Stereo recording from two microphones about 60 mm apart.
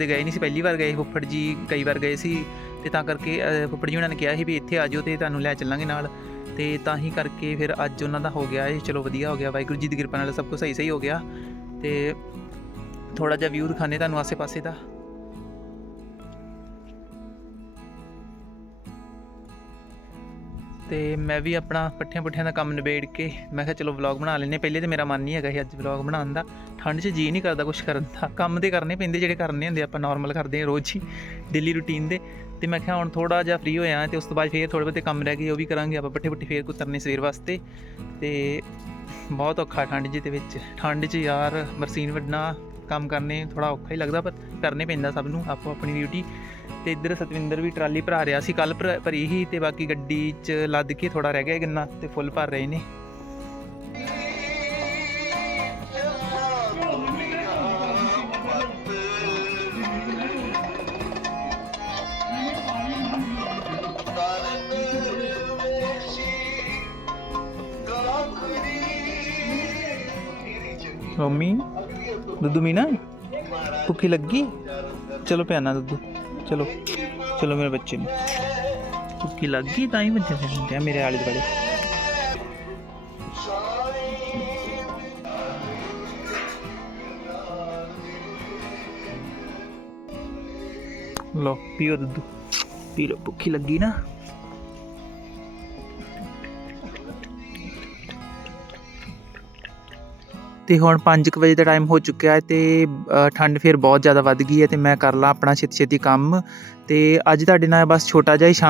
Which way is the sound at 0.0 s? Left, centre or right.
Centre.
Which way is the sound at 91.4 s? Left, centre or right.
Right.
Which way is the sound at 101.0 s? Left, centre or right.
Right.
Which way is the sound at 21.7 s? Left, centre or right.
Centre.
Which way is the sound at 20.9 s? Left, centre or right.
Centre.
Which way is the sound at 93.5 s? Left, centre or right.
Right.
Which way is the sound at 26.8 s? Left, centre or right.
Centre.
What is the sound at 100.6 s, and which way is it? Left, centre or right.
Speech, right.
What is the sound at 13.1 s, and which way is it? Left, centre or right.
Speech, centre.